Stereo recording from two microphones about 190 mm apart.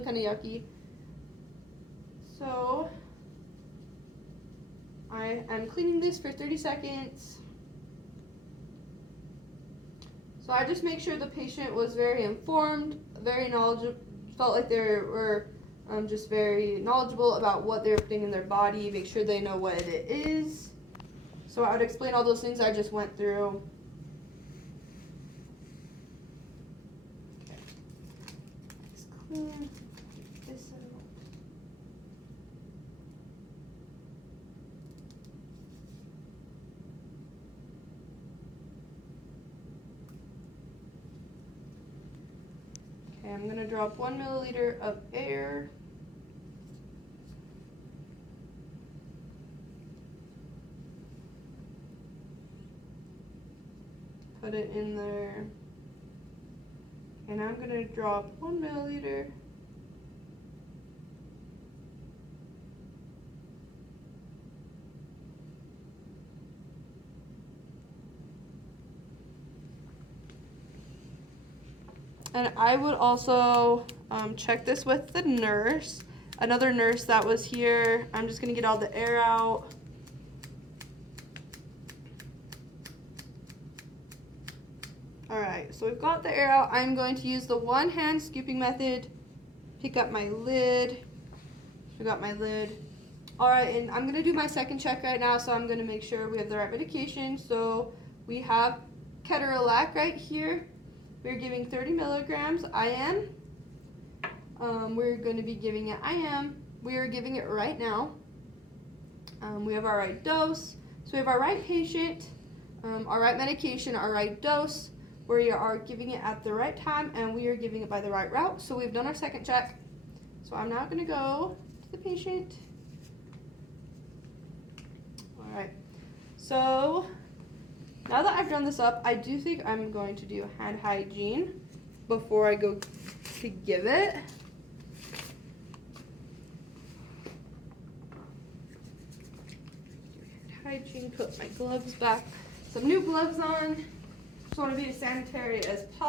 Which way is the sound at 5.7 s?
20° right (ahead or behind).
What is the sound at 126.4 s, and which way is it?
Speech, 20° right (ahead or behind).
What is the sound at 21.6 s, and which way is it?
Speech, 20° right (ahead or behind).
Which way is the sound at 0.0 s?
20° right (ahead or behind).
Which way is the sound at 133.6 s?
20° right (ahead or behind).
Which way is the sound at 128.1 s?
20° right (ahead or behind).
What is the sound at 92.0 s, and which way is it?
A woman's voice, 20° right (ahead or behind).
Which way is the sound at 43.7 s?
20° right (ahead or behind).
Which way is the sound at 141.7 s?
25° right (ahead or behind).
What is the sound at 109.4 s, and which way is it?
A woman's voice, 20° right (ahead or behind).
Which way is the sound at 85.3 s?
20° right (ahead or behind).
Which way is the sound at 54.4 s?
20° right (ahead or behind).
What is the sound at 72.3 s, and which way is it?
Speech, 30° right (ahead or behind).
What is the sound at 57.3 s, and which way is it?
A woman's voice, 20° right (ahead or behind).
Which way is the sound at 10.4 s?
20° right (ahead or behind).